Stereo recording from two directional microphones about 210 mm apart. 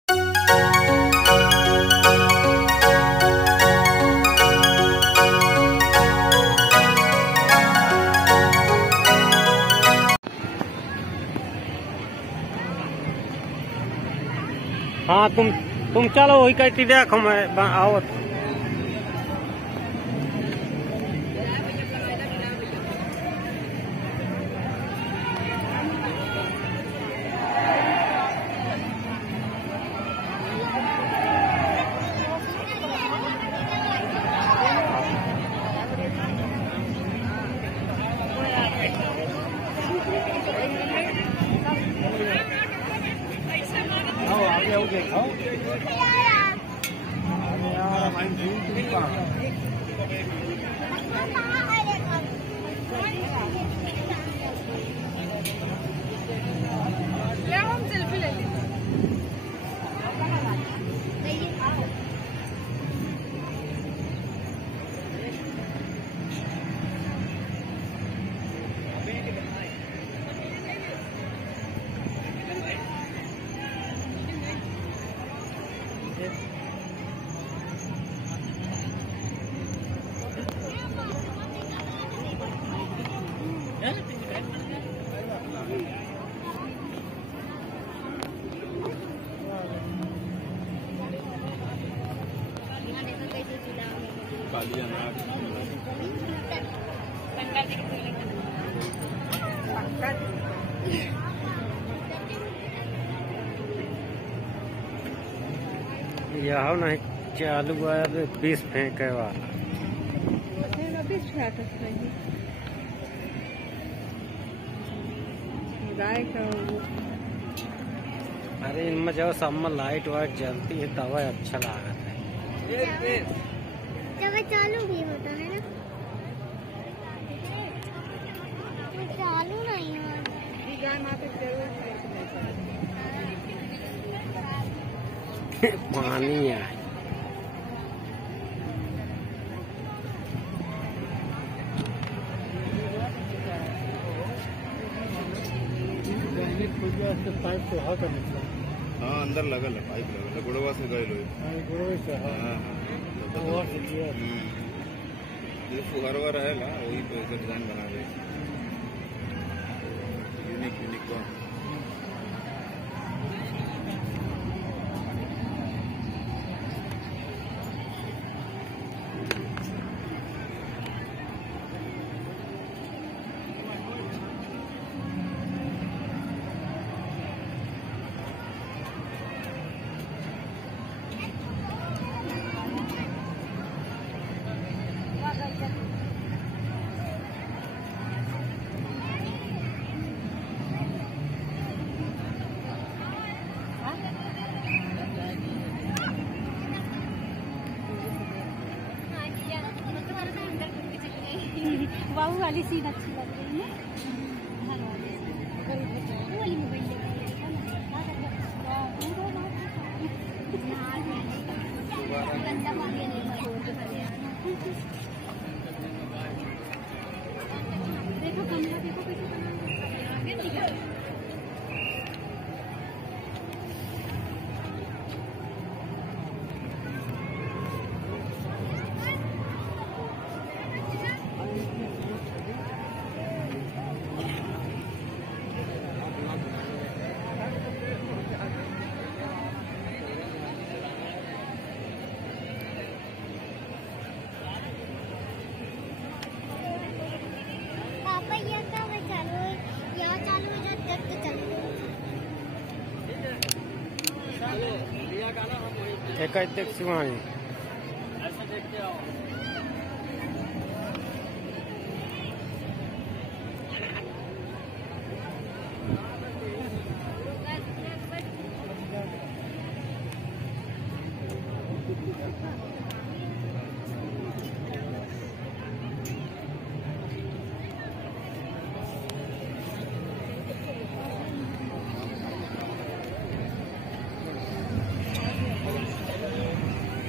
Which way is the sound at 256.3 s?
Centre (ahead or behind).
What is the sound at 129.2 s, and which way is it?
A child's voice, 20° right (ahead or behind).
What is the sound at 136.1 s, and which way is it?
Speech, centre (ahead or behind).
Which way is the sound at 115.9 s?
45° right (ahead or behind).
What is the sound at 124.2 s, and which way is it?
Speech, 40° right (ahead or behind).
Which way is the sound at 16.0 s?
10° right (ahead or behind).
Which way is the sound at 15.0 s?
Centre (ahead or behind).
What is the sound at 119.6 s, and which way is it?
Speech, centre (ahead or behind).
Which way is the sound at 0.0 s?
Centre (ahead or behind).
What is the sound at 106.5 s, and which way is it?
Speech, 5° left (ahead or behind).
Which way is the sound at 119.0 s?
Centre (ahead or behind).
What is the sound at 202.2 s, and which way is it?
A woman's voice, 10° right (ahead or behind).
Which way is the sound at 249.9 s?
40° left (ahead or behind).